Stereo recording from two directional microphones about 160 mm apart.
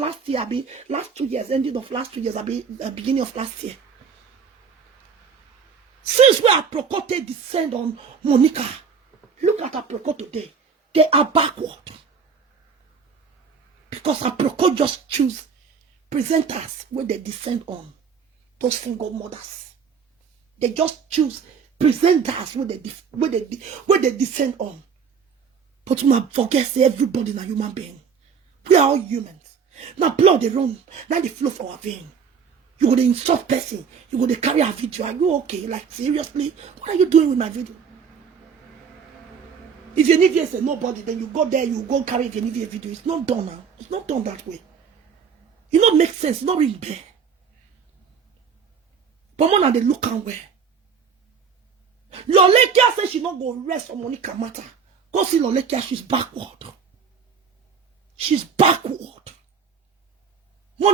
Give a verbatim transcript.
last year, be last two years, ending of last two years, be uh, beginning of last year. Since we are Prokote descend on Monica, look at Aproko today. They are backward. Because Aproko just choose presenters where they descend on those single mothers. They just choose presenters where they where they where they descend on. But you forget say everybody na human being. We are all humans. Now blood they run, now they flow from our vein. You go to insult person, you go to carry a video. Are you okay? Like seriously, what are you doing with my video? If you need to say nobody, then you go there, you go carry if you need a video. It's not done now. It's not done that way. It not make sense. It's not really bad. But more than they look and where. Lolekia says she not go rest on Monica matter. Go see Lolekia, she's backward. She's backward.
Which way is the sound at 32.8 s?
40° right (ahead or behind).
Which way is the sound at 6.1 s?
35° right (ahead or behind).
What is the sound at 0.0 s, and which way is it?
Speech, 40° right (ahead or behind).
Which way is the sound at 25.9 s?
40° right (ahead or behind).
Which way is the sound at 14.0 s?
35° right (ahead or behind).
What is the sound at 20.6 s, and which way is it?
Speech, 40° right (ahead or behind).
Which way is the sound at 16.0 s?
40° right (ahead or behind).